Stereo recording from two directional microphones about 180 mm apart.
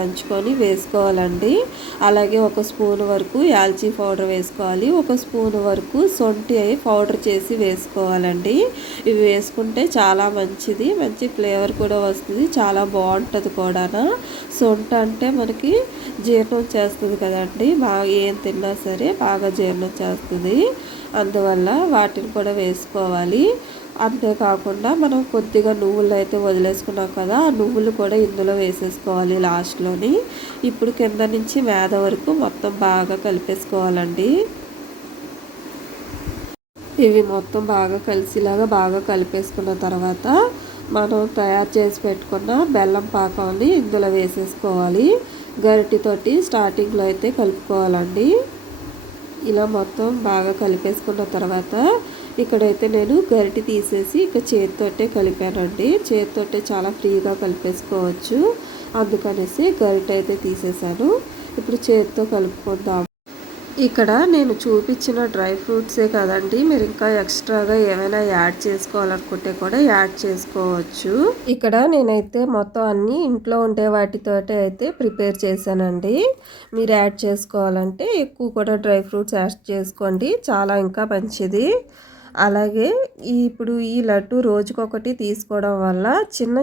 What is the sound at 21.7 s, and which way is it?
A woman's voice, 30° right (ahead or behind).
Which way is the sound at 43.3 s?
25° right (ahead or behind).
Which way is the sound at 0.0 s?
30° right (ahead or behind).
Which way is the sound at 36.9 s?
30° right (ahead or behind).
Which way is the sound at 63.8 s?
20° right (ahead or behind).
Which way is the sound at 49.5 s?
25° right (ahead or behind).